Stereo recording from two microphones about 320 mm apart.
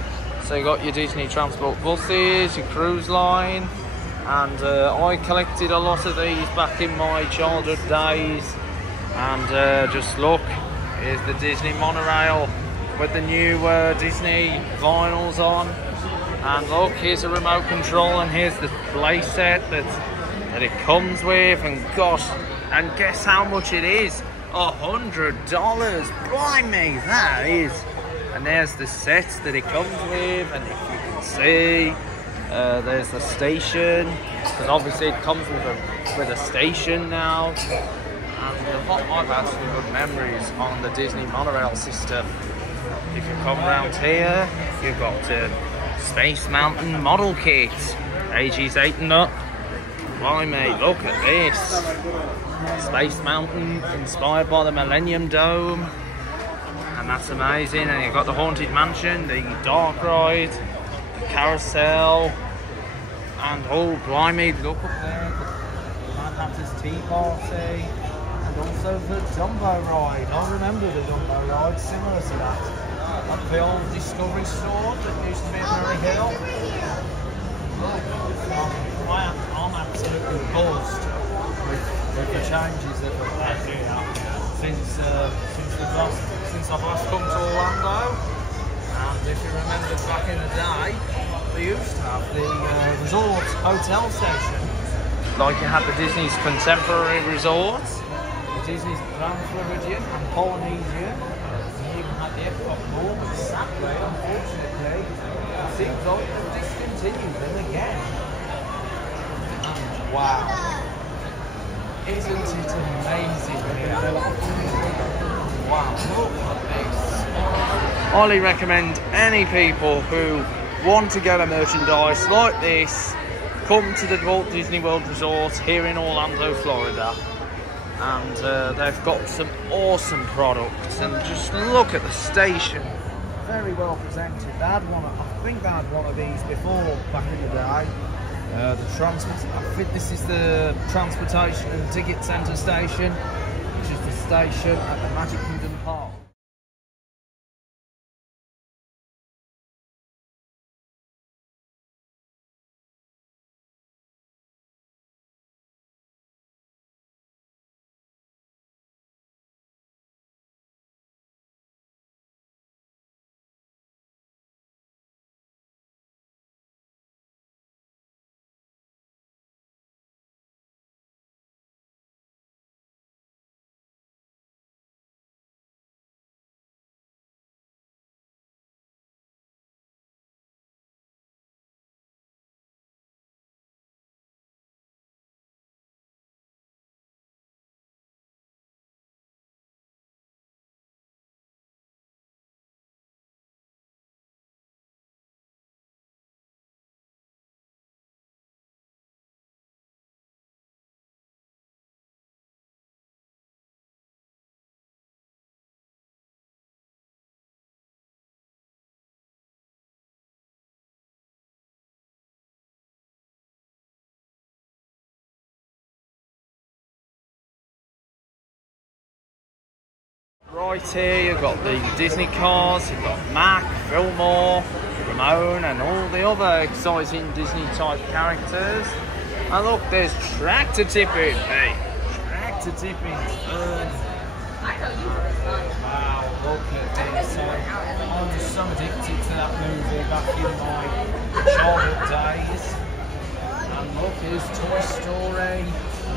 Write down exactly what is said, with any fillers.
So you got your Disney Transport buses, your cruise line, and uh, I collected a lot of these back in my childhood days. And uh, just look, here's the Disney monorail with the new uh, Disney vinyls on. And look, here's a remote control, and here's the play set that, that it comes with. And gosh, and guess how much it is? A hundred dollars. Blimey, that is. And there's the sets that it comes with, and if you can see, uh, there's the station, because obviously it comes with a with a station now. And uh, I've had some good memories on the Disney monorail system. If you come around here, you've got uh, Space Mountain model kits, ages eight and up. Blimey, look at this. Space Mountain inspired by the Millennium Dome. And that's amazing. And you've got the Haunted Mansion, the Dark Ride, the Carousel, and oh blimey, look up there, the Mad Hatter's Tea Party, and also the Dumbo Ride. I remember the Dumbo Ride, similar to that. At the old Discovery store that used to be at Murray Hill. I'm, I'm absolutely buzzed with, with the changes that have had here since uh, since the last. Since I've last come to Orlando. And if you remember back in the day, they used to have the uh, resort hotel station. Like you had the Disney's Contemporary Resorts, the Disney's Grand Floridian and Polynesian. And you even had the Epcot Mall, but sadly, unfortunately, it seems like they've discontinued them again. And wow, isn't it amazing here? Wow, look at this. Highly recommend any people who want to get a merchandise like this, come to the Walt Disney World Resort here in Orlando, Florida. And uh, they've got some awesome products, and just look at the station. Very well presented. They had one, I think they had one of these before back in the day. Uh, the transport, I think this is the Transportation and Ticket Centre station, which is the station at the Magic Kingdom Park. Right here you've got the Disney cars, you've got Mac, Fillmore, Ramon and all the other exciting Disney type characters. And look, there's Tractor Tipping, hey, Tractor Tipping. Uh, wow, look at this. I was so addicted to that movie back in my childhood days. And look, here's Toy Story.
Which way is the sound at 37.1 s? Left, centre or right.
Centre.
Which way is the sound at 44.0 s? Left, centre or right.
Centre.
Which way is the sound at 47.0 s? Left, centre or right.
Centre.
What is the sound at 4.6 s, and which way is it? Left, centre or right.
Speech, centre.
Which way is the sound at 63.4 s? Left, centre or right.
Centre.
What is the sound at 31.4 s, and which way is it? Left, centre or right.
Speech, centre.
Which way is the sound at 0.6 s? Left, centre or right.
Centre.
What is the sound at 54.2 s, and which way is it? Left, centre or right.
Speech, centre.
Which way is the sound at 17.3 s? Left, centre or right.
Centre.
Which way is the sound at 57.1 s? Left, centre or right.
Centre.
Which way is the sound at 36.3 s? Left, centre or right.
Right.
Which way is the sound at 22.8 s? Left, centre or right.
Centre.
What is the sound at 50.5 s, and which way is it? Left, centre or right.
Speech, centre.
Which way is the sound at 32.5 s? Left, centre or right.
Centre.